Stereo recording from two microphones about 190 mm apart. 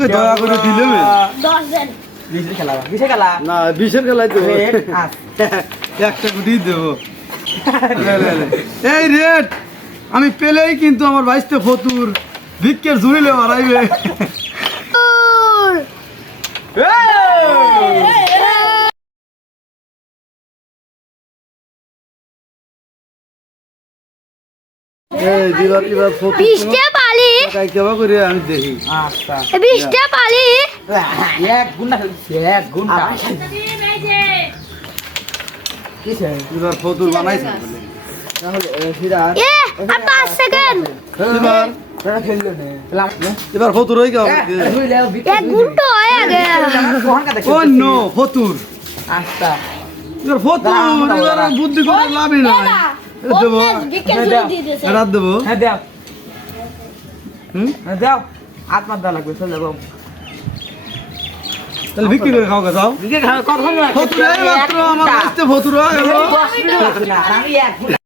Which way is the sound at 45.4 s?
5° right (ahead or behind).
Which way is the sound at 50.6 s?
15° left (ahead or behind).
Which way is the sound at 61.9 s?
5° right (ahead or behind).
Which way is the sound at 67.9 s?
5° left (ahead or behind).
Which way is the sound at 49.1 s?
20° left (ahead or behind).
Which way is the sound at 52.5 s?
25° left (ahead or behind).